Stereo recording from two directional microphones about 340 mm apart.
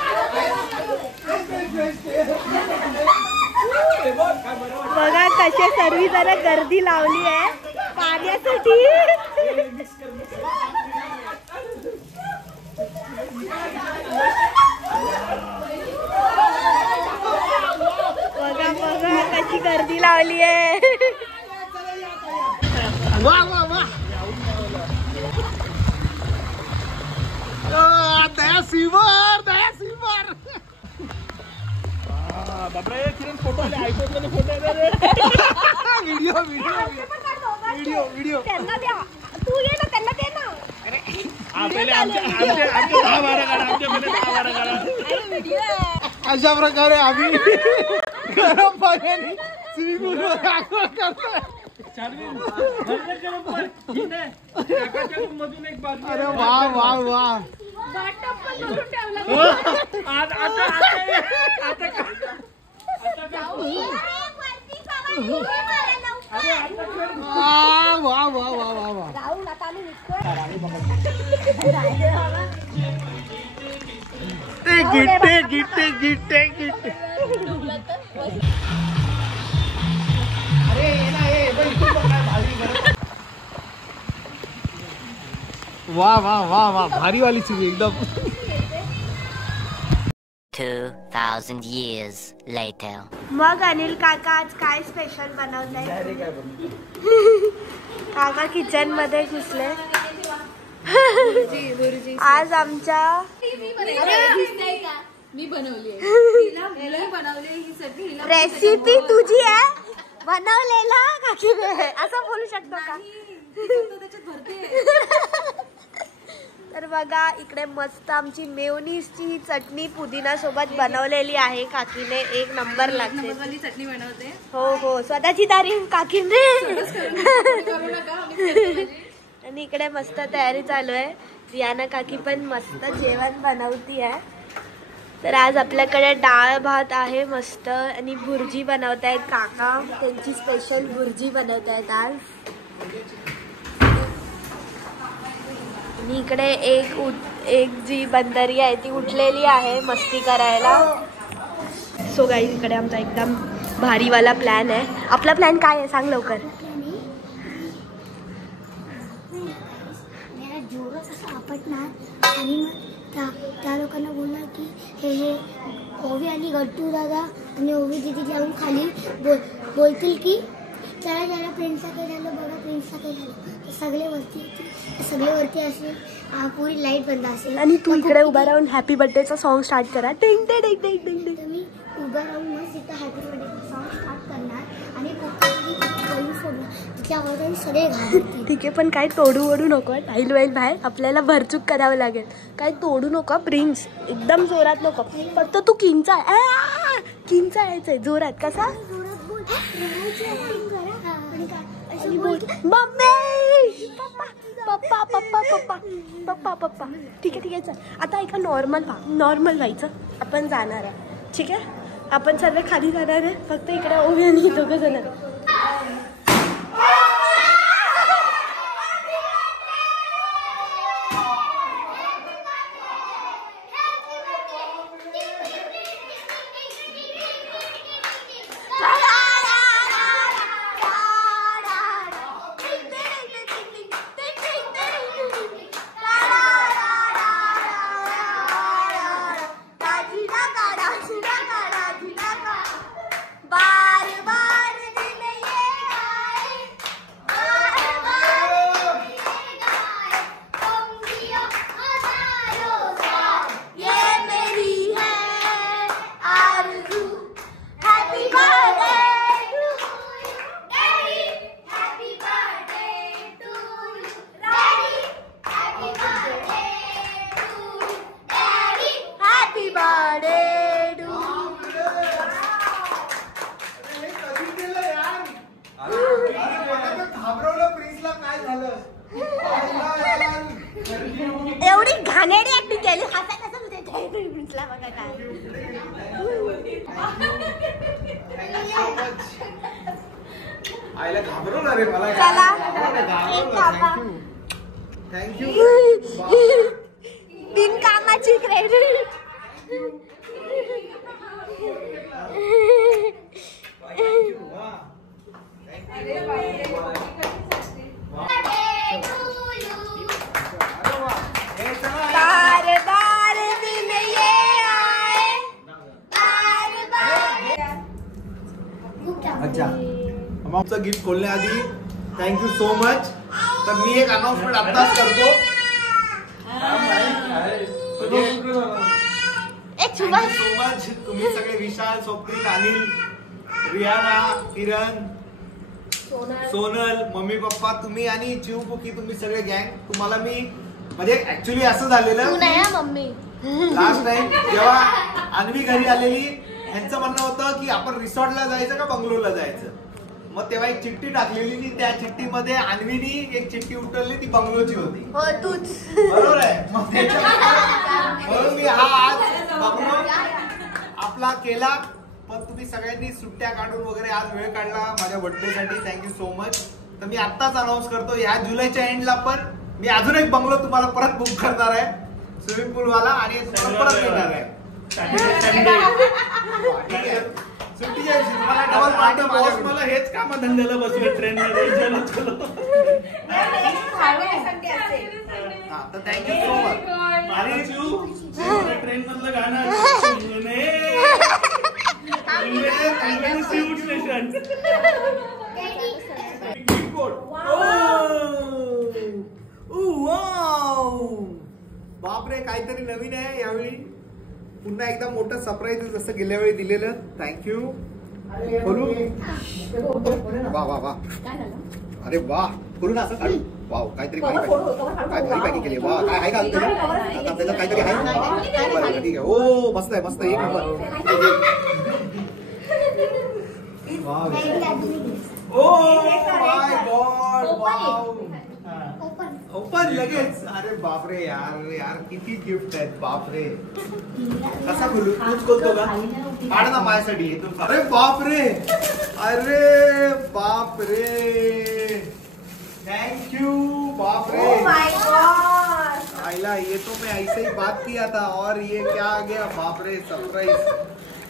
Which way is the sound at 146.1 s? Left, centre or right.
Centre.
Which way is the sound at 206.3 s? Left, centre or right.
Centre.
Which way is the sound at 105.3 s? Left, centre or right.
Centre.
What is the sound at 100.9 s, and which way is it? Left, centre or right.
A woman's voice, centre.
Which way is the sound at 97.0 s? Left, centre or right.
Centre.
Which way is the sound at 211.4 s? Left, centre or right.
Left.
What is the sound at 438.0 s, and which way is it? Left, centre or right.
A child's voice, centre.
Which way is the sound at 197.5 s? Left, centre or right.
Centre.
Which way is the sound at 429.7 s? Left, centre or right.
Centre.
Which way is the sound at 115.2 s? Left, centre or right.
Centre.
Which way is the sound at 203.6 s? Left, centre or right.
Centre.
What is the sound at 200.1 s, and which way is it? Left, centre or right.
Speech, left.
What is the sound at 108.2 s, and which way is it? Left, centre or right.
A woman's voice, centre.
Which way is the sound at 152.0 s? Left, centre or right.
Centre.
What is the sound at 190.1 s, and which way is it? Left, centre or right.
A woman's voice, centre.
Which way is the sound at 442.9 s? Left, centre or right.
Centre.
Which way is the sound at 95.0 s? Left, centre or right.
Centre.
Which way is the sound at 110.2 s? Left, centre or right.
Centre.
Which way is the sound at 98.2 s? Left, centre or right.
Centre.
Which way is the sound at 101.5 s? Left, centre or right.
Left.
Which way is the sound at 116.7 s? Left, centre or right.
Centre.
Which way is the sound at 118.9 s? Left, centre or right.
Centre.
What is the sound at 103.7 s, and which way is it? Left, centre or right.
Speech, left.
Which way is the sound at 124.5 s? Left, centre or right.
Centre.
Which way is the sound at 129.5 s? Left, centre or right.
Centre.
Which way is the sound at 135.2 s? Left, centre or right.
Centre.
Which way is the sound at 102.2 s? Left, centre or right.
Centre.